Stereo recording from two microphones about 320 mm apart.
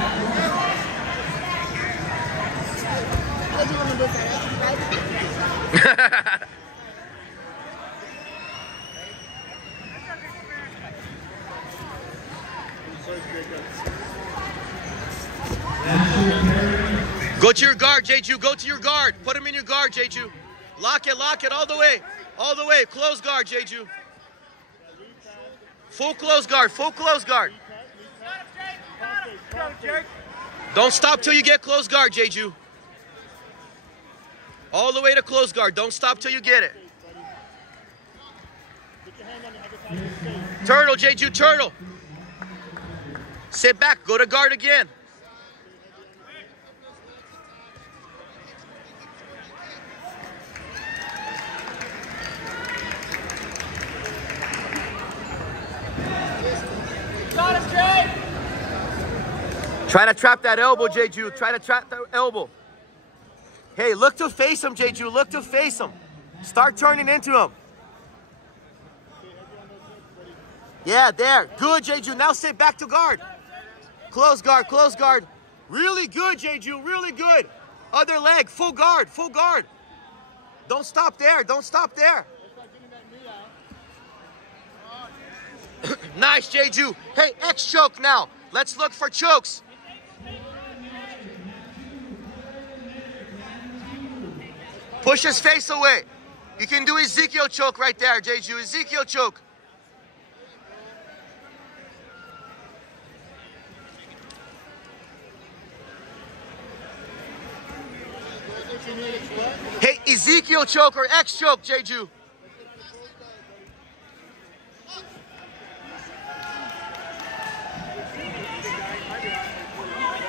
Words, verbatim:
What do you want to do, sir? Go to your guard, J two. Go to your guard. Put him in your guard, J two. Lock it, lock it all the way. All the way. Close guard, J two. Full close guard. Full close guard. Don't stop till you get close guard, J two. All the way to close guard. Don't stop till you get it. Turtle, J two. Turtle. Sit back. Go to guard again. Try to trap that elbow, J two. Try to trap that elbow. Hey, look to face him, J two. Look to face him. Start turning into him. Yeah, there. Good, J two. Now sit back to guard. Close guard, close guard. Really good, J two. Really good. Other leg. Full guard, full guard. Don't stop there. Don't stop there. Nice, J two. Hey, X choke now. Let's look for chokes. Push his face away. You can do Ezekiel choke right there, J two. Ezekiel choke. Hey, Ezekiel choke or X choke, J two.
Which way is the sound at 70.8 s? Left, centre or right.
Centre.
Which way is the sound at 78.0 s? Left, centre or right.
Left.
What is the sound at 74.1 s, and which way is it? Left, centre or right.
Speech, left.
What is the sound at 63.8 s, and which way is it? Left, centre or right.
A man's voice, centre.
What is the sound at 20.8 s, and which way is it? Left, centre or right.
A man's voice, centre.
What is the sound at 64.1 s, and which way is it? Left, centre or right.
A man's voice, left.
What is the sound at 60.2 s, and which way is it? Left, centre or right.
A man's voice, centre.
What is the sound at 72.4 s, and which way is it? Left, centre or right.
Speech, left.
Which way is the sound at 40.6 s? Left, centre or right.
Centre.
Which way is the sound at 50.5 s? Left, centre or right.
Right.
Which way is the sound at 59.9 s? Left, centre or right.
Centre.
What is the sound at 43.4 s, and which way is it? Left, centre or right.
A man's voice, centre.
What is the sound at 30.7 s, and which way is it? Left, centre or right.
A man's voice, right.